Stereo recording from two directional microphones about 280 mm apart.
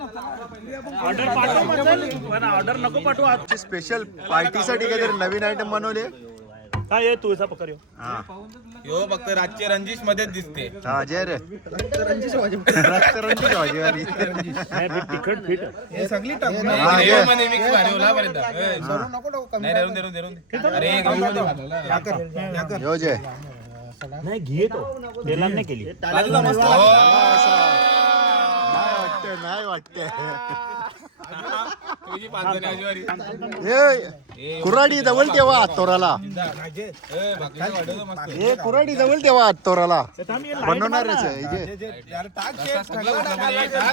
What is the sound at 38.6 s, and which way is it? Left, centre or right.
Speech, right.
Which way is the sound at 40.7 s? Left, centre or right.
Centre.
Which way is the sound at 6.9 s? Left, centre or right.
Right.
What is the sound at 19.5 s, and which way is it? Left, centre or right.
A man's voice, right.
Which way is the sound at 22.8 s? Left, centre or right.
Centre.